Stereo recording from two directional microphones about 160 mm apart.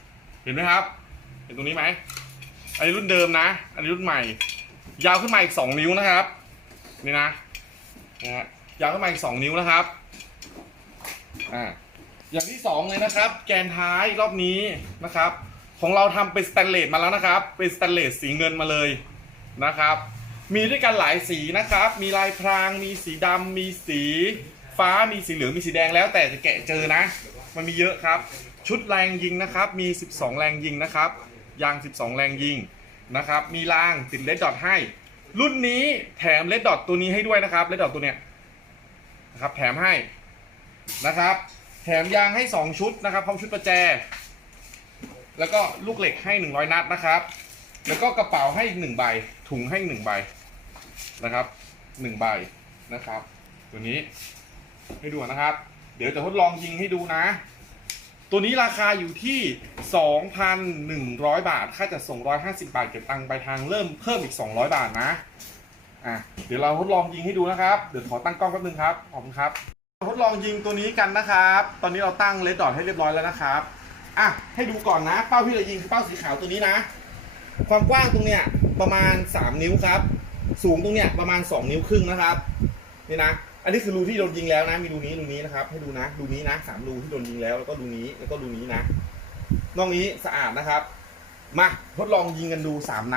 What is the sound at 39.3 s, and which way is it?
Speech, 5° right (ahead or behind).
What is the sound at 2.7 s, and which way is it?
Cutlery, 10° left (ahead or behind).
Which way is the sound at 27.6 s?
15° right (ahead or behind).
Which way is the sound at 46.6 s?
Centre (ahead or behind).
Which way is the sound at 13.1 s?
35° right (ahead or behind).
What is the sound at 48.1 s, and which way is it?
Speech, 45° right (ahead or behind).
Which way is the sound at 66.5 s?
20° right (ahead or behind).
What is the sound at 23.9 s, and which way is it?
Speech, 5° left (ahead or behind).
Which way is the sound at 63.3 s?
15° right (ahead or behind).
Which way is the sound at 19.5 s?
5° left (ahead or behind).